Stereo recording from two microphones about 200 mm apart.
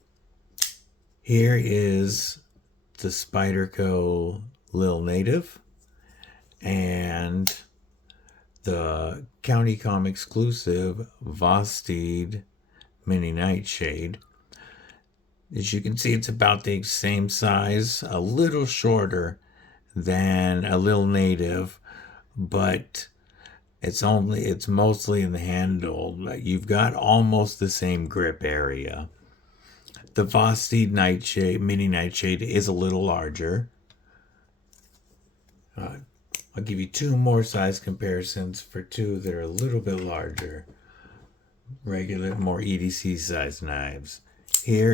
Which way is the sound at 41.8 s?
55° left (ahead or behind).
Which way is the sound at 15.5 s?
55° left (ahead or behind).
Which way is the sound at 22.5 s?
50° left (ahead or behind).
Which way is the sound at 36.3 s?
50° left (ahead or behind).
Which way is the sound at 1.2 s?
50° left (ahead or behind).